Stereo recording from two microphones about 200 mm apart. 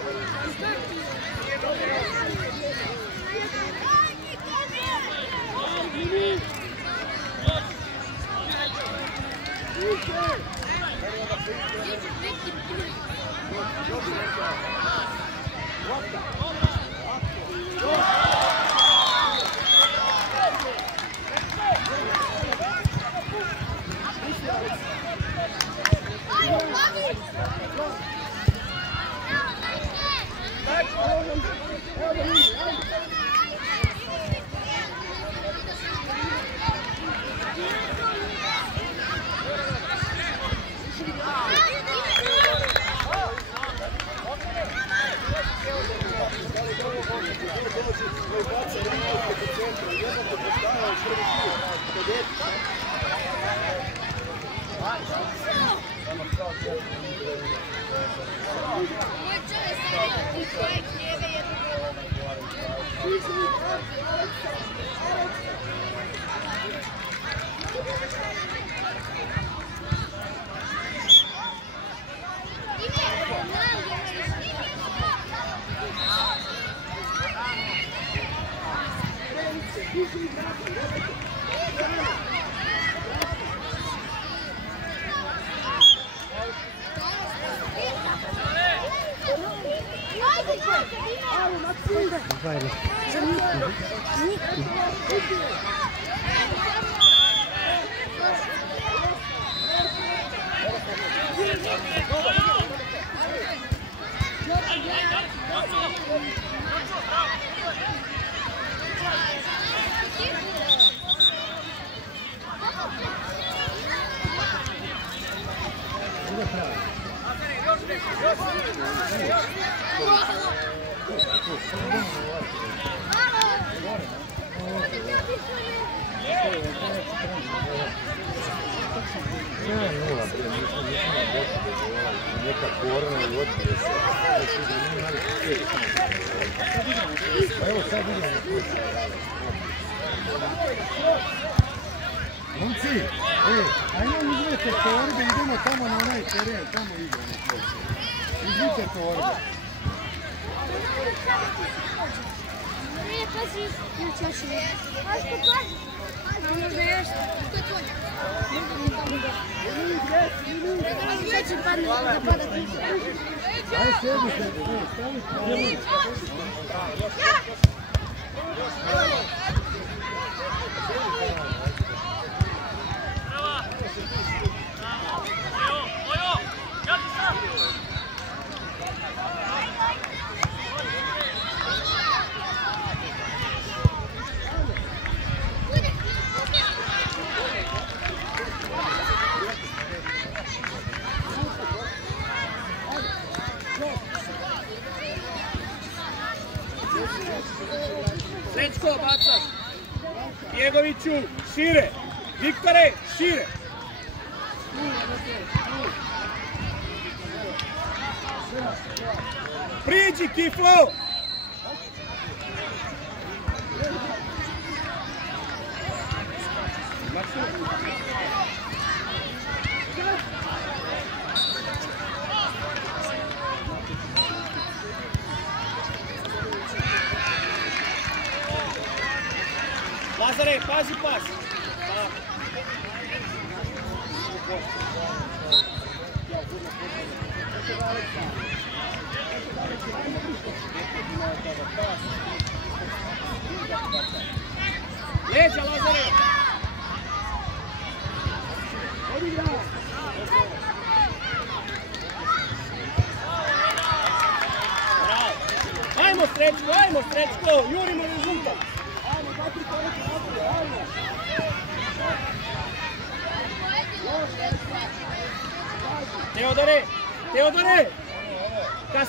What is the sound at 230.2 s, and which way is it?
Speech, 40° left (ahead or behind).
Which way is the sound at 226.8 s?
55° right (ahead or behind).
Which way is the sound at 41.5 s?
55° right (ahead or behind).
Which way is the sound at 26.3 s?
20° right (ahead or behind).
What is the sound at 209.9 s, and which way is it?
Speech, 45° left (ahead or behind).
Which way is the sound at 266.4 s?
40° left (ahead or behind).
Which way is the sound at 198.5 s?
50° left (ahead or behind).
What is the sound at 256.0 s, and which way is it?
Speech, 35° left (ahead or behind).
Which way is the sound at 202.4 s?
50° left (ahead or behind).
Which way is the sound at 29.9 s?
5° right (ahead or behind).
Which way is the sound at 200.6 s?
50° left (ahead or behind).